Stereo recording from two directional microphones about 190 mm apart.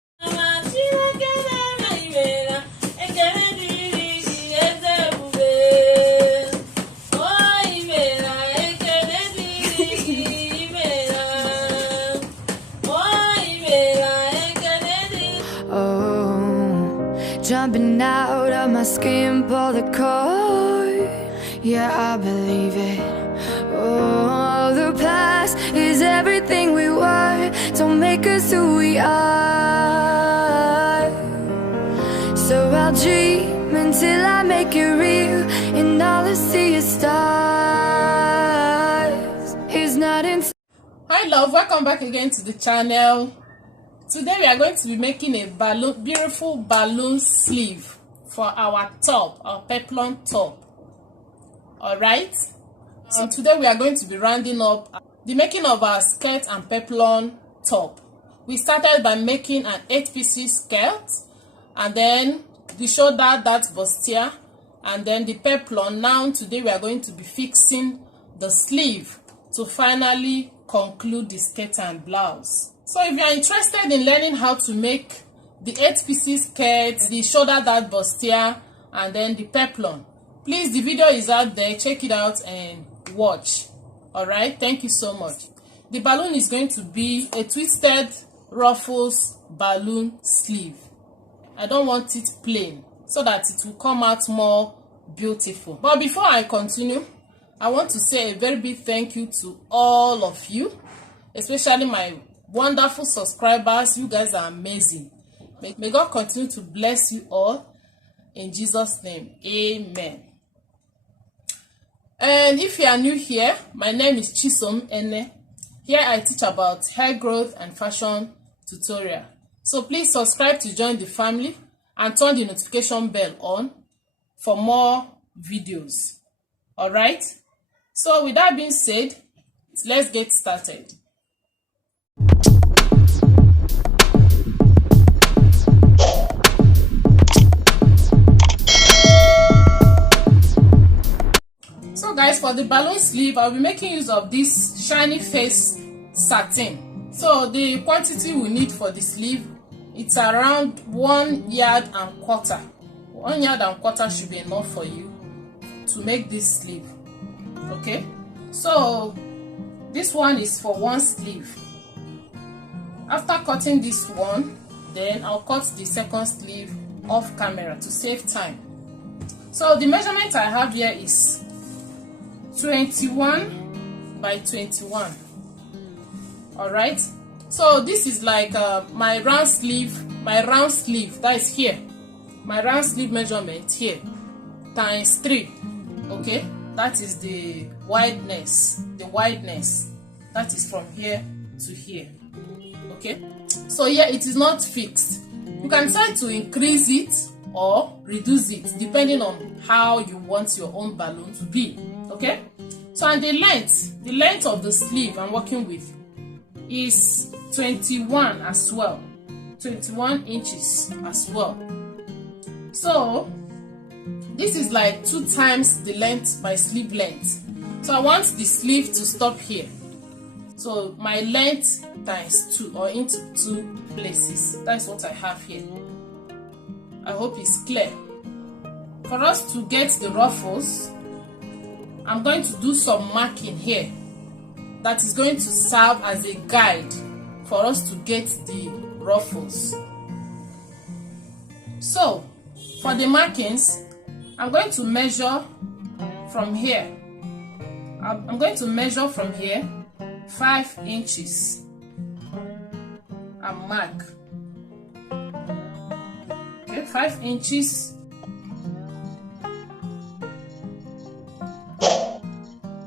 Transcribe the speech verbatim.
Jumping out of my skin, pull the cord. Yeah, I believe it. Oh, the past is everything we were. Don't make us who we are. So I'll dream until I make it real, and all I see is stars. It's not in. Hi love, welcome back again to the channel. Today we are going to be making a balloon, beautiful balloon sleeve for our top, our peplum top. Alright, so today we are going to be rounding up the making of our skirt and peplum top. We started by making an eight pieces skirt, and then the shoulder, that bustier, and then the peplum. Now today we are going to be fixing the sleeve to finally conclude the skirt and blouse. So if you are interested in learning how to make the eight pieces skirt, the shoulder, that bustier, and then the peplum, please, the video is out there, check it out and watch. Alright, thank you so much. The balloon is going to be a twisted ruffles balloon sleeve. I don't want it plain so that it will come out more beautiful. But before I continue, I want to say a very big thank you to all of you, especially my wonderful subscribers. You guys are amazing. May, may God continue to bless you all in Jesus' name. Amen. And if you are new here, my name is Chisom Ene. Here I teach about hair growth and fashion tutorial. So please subscribe to join the family and turn the notification bell on for more videos. Alright? So with that being said, let's get started. So guys, for the balloon sleeve, I'll be making use of this shiny face satin. So the quantity we need for the sleeve, it's around one yard and quarter. One yard and quarter should be enough for you to make this sleeve. Okay, so this one is for one sleeve. After cutting this one, then I'll cut the second sleeve off camera to save time. So the measurement I have here is twenty-one by twenty-one. Alright, so this is like uh, my round sleeve, my round sleeve that is here, my round sleeve measurement here times three. Okay, that is the wideness, the wideness that is from here to here. Okay, so here it is not fixed. You can try to increase it or reduce it depending on how you want your own balloon to be. Okay, so and the length, the length of the sleeve I'm working with is twenty-one as well, twenty-one inches as well. So this is like two times the length by sleeve length. So I want the sleeve to stop here. So my length times two, or into two places. That's what I have here. I hope it's clear. For us to get the ruffles, I'm going to do some marking here that is going to serve as a guide for us to get the ruffles. So for the markings, I'm going to measure from here. I'm going to measure from here five inches and mark. Okay, five inches.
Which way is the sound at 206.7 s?
30° left (ahead or behind).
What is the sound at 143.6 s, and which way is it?
Speech, 20° left (ahead or behind).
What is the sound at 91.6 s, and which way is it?
A woman's voice, 30° left (ahead or behind).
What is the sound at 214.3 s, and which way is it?
A woman's voice, 25° left (ahead or behind).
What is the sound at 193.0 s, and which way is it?
A woman's voice, 25° left (ahead or behind).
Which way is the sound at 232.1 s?
25° left (ahead or behind).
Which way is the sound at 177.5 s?
25° left (ahead or behind).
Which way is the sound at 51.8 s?
30° left (ahead or behind).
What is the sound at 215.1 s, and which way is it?
Speech, 25° left (ahead or behind).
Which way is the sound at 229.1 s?
30° left (ahead or behind).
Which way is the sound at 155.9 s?
20° left (ahead or behind).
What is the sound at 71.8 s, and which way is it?
A woman's voice, 35° left (ahead or behind).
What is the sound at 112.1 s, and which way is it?
A woman's voice, 25° left (ahead or behind).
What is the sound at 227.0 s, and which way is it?
Speech, 25° left (ahead or behind).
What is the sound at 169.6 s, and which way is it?
Speech, 20° left (ahead or behind).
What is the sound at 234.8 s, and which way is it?
Speech, 25° left (ahead or behind).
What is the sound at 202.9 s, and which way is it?
A woman's voice, 25° left (ahead or behind).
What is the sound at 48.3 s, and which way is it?
A woman's voice, 30° left (ahead or behind).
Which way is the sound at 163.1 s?
20° left (ahead or behind).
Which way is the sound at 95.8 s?
25° left (ahead or behind).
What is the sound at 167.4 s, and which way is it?
Speech, 20° left (ahead or behind).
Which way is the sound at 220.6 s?
25° left (ahead or behind).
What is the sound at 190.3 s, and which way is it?
Speech, 20° left (ahead or behind).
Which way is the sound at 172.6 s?
20° left (ahead or behind).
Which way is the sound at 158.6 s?
25° left (ahead or behind).